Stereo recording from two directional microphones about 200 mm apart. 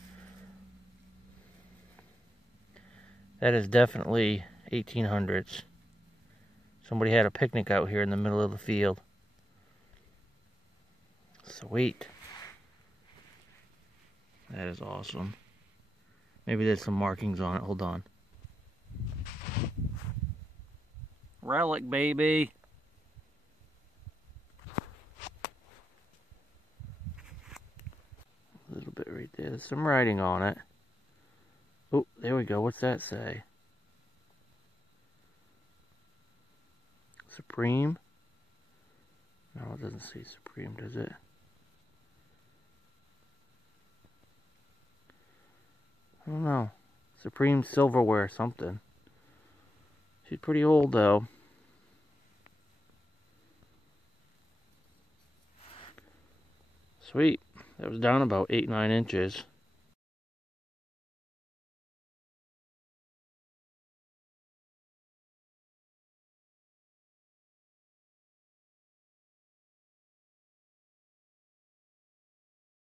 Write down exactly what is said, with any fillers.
That is definitely eighteen hundreds. Somebody had a picnic out here in the middle of the field. Sweet. That is awesome. Maybe there's some markings on it. Hold on. Relic, baby. A little bit right there. There's some writing on it. Oh, there we go. What's that say? Supreme? No, it doesn't say Supreme, does it? I don't know. Supreme Silverware something. She's pretty old though. Sweet. That was down about eight, nine inches.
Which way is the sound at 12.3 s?
20° left (ahead or behind).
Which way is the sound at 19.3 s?
50° left (ahead or behind).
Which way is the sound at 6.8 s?
5° left (ahead or behind).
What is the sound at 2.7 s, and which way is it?
Speech, 5° left (ahead or behind).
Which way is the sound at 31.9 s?
10° left (ahead or behind).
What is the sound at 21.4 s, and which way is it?
Speech, 10° right (ahead or behind).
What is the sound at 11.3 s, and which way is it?
Speech, 5° left (ahead or behind).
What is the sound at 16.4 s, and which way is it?
Speech, centre (ahead or behind).